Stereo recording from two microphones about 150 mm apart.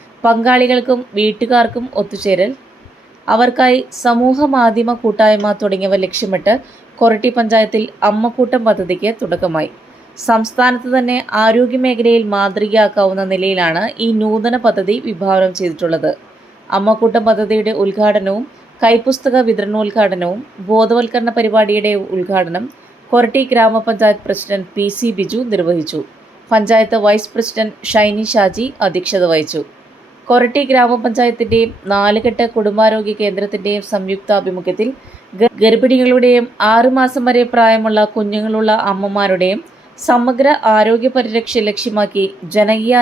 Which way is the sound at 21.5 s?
10° right (ahead or behind).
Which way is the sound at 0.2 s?
10° right (ahead or behind).